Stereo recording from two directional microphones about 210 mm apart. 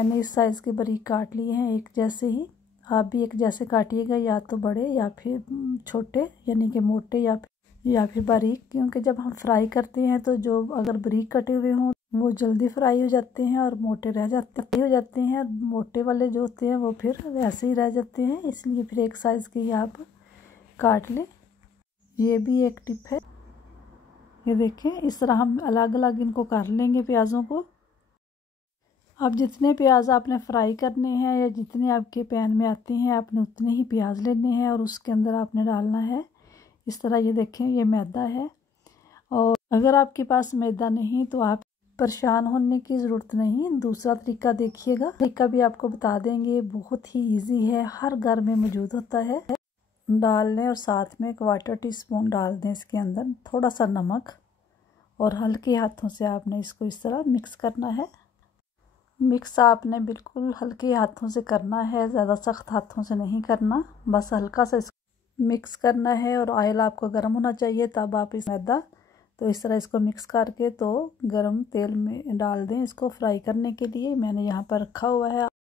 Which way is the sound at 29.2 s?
20° left (ahead or behind).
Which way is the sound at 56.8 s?
20° left (ahead or behind).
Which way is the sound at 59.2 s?
20° left (ahead or behind).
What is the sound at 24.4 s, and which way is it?
A woman's voice, 20° left (ahead or behind).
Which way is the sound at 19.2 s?
15° left (ahead or behind).